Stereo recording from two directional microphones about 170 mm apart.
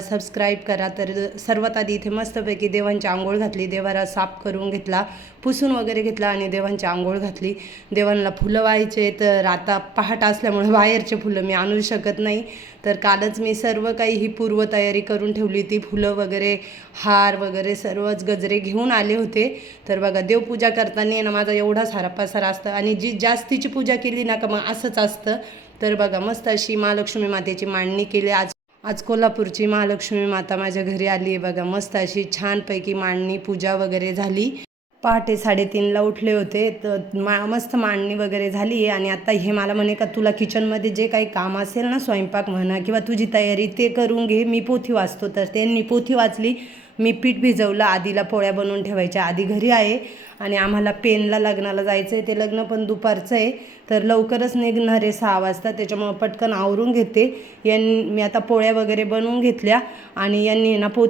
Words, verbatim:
Subscribe करा। तर सर्वात आधी इथे मस्तपैकी देवांची आंघोळ घातली, देवारा साफ करून घेतला, पुसून वगैरे घेतला आणि देवांची आंघोळ घातली। देवांना फुलं व्हायचे, तर आता पहाट असल्यामुळे बाहेरचे फुलं मी आणू शकत नाही, तर कालच मी सर्व काही ही पूर्वतयारी करून ठेवली ती फुलं वगैरे, हार वगैरे सर्वच गजरे घेऊन आले होते। तर बघा देवपूजा करताना ना माझा एवढा सारा पसारा असतं आणि जी जास्तीची पूजा केली ना का मग असंच असतं। तर बघा मस्त अशी महालक्ष्मी मातेची मांडणी केली। आज आज कोल्हापूरची महालक्ष्मी माता माझ्या घरी आली आहे बघा, मस्त अशी छानपैकी मांडणी पूजा वगैरे झाली। पहाटे साडेतीनला उठले होते, तर मा मस्त मांडणी वगैरे झाली आणि आता हे मला म्हणे का तुला किचनमध्ये जे काही काम असेल ना, स्वयंपाक म्हणा किंवा तुझी तयारी ते करून घे, मी पोथी वाचतो। तर त्यांनी पोथी वाचली, मी पीठ भिजवलं, आधीला पोळ्या बनवून ठेवायच्या। आधी घरी आहे आणि आम्हाला पेनला लग्नाला जायचं आहे, ते लग्न पण दुपारचं आहे, तर लवकरच निघणार आहे सहा वाजता, त्याच्यामुळं पटकन आवरून घेते। यांनी मी आता पोळ्या वगैरे बनवून घेतल्या आणि यांनी ना पोथी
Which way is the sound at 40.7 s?
20° right (ahead or behind).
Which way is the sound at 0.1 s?
20° right (ahead or behind).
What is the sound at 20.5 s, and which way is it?
Speech, 20° right (ahead or behind).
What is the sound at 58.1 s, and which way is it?
A woman's voice, 15° right (ahead or behind).